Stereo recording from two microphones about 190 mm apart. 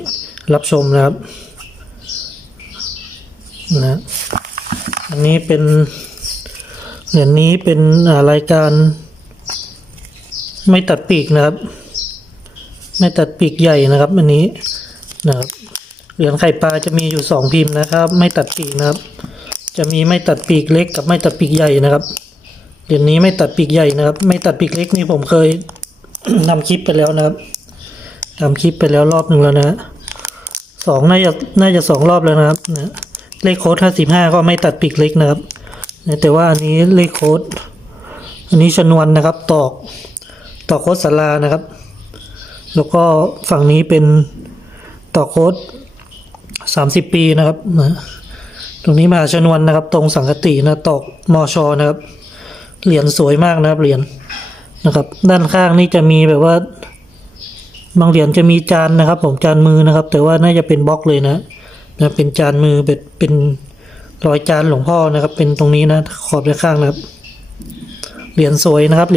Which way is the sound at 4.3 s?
50° right (ahead or behind).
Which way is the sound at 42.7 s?
Centre (ahead or behind).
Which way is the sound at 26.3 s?
30° right (ahead or behind).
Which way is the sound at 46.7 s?
10° right (ahead or behind).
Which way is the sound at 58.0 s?
5° right (ahead or behind).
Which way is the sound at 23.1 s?
Centre (ahead or behind).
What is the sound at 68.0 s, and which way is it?
Speech, centre (ahead or behind).